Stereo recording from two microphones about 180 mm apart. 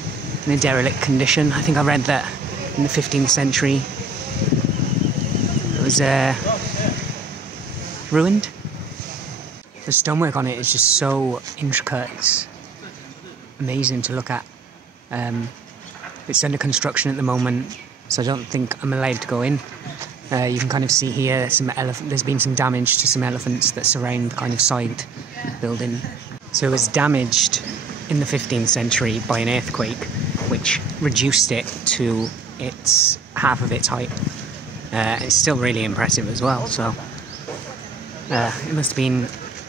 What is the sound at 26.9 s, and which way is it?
Speech, 10° right (ahead or behind).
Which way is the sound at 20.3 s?
15° right (ahead or behind).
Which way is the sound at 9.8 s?
10° right (ahead or behind).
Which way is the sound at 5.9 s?
Centre (ahead or behind).